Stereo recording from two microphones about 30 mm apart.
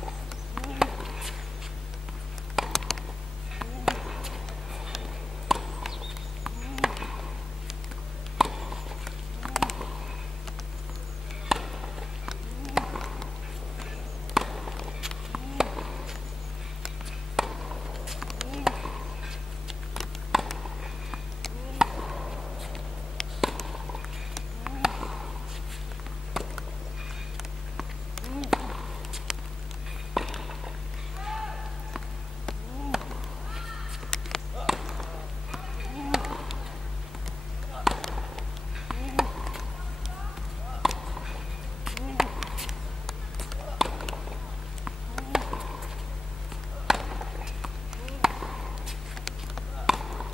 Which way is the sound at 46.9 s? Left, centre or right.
Centre.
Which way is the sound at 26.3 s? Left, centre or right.
Centre.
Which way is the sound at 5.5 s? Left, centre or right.
Centre.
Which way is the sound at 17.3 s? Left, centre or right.
Centre.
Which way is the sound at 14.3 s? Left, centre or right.
Centre.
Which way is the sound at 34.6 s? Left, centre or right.
Centre.